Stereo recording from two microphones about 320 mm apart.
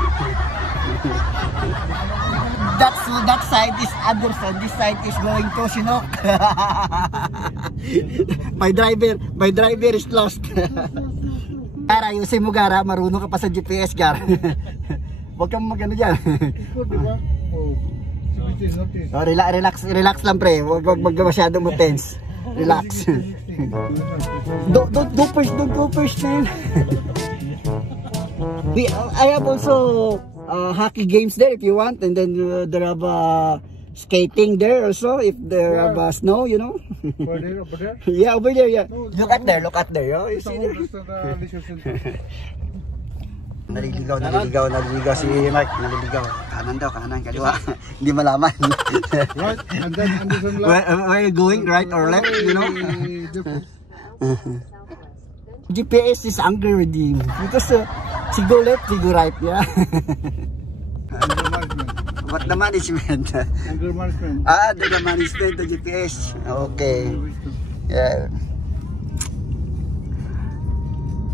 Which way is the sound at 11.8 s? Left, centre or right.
Centre.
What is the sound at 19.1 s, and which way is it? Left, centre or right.
A man's voice, centre.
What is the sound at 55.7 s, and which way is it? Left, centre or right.
Speech, centre.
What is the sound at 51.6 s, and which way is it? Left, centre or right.
Speech, centre.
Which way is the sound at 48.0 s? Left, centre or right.
Centre.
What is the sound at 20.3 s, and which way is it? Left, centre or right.
Speech, centre.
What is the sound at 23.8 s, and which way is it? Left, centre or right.
Speech, centre.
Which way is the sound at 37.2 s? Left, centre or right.
Left.